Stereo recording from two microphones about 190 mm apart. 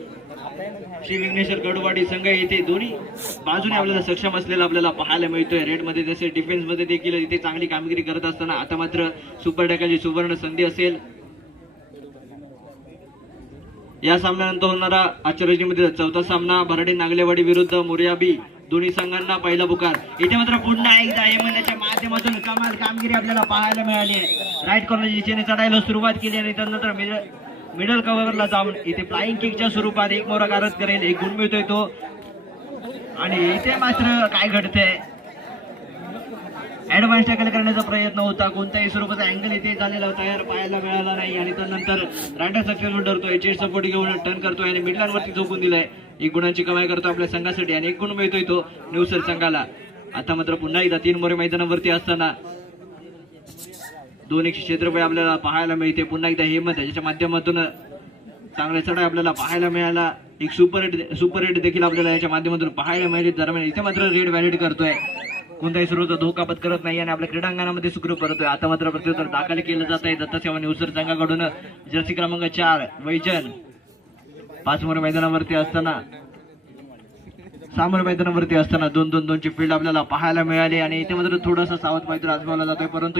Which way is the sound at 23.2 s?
25° right (ahead or behind).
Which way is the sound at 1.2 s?
40° right (ahead or behind).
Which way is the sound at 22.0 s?
50° left (ahead or behind).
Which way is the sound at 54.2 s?
35° right (ahead or behind).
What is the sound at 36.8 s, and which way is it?
A man's voice, 10° right (ahead or behind).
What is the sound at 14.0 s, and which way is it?
A man's voice, 35° right (ahead or behind).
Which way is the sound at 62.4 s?
30° right (ahead or behind).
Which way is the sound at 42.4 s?
30° right (ahead or behind).